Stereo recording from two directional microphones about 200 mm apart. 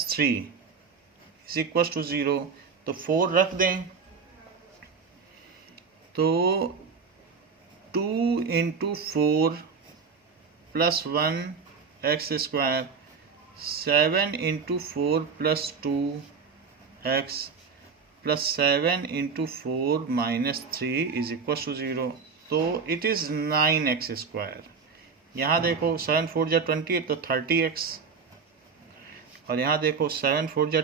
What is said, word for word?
Three is equal to zero, तो four रख दें तो two into four plus one x square, seven into four plus two x plus seven into four minus three is equal to zero, तो it is nine x square. यहाँ देखो seven four जा twenty तो thirty x, और यहाँ देखो seven four जा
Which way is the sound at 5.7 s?
50° right (ahead or behind).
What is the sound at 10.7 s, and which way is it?
Speech, 50° right (ahead or behind).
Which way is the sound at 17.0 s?
50° right (ahead or behind).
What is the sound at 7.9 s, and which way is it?
Speech, 50° right (ahead or behind).